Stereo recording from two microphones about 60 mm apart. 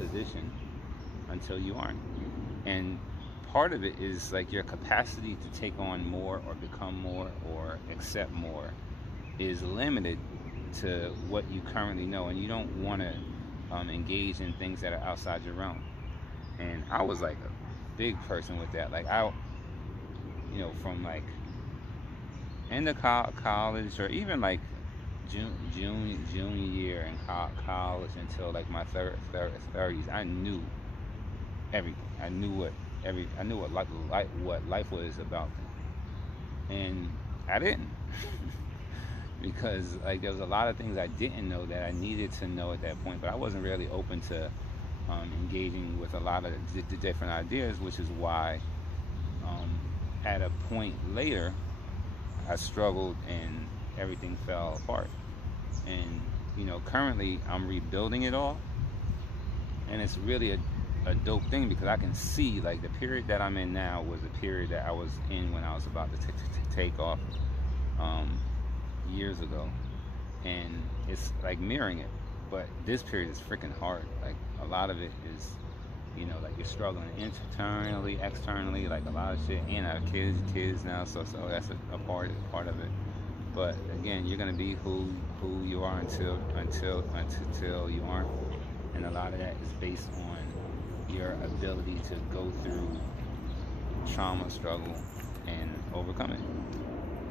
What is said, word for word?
position until you aren't. And part of it is like your capacity to take on more or become more or accept more is limited to what you currently know, and you don't want to um, engage in things that are outside your realm. And I was like a big person with that. Like I, you know, from like end of co college or even like June, June, junior year in co college until like my third, third, thirties, I knew everything. I knew what every, I knew what life, life, what life was about, and I didn't. Because like there was a lot of things I didn't know that I needed to know at that point, but I wasn't really open to um, engaging with a lot of the, the different ideas, which is why um, at a point later I struggled and everything fell apart. And you know, currently I'm rebuilding it all, and it's really a, a dope thing because I can see like the period that I'm in now was a period that I was in when I was about to t t take off um, years ago, and it's like mirroring it. But this period is freaking hard. Like a lot of it is, you know, like you're struggling internally, externally, like a lot of shit. And I have kids, kids now, so so that's a, a part part of it. But again, you're gonna be who who you are until until until you aren't, and a lot of that is based on your ability to go through trauma, struggle, and overcome it.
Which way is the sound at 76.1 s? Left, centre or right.
Left.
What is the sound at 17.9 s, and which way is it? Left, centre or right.
Speech, left.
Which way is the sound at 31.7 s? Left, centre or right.
Left.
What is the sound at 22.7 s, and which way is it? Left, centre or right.
Speech, left.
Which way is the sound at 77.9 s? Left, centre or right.
Left.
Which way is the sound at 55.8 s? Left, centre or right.
Left.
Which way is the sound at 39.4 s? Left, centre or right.
Left.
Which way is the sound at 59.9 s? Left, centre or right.
Left.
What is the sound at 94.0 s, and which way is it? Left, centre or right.
Speech, left.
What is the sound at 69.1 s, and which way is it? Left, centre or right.
Speech, left.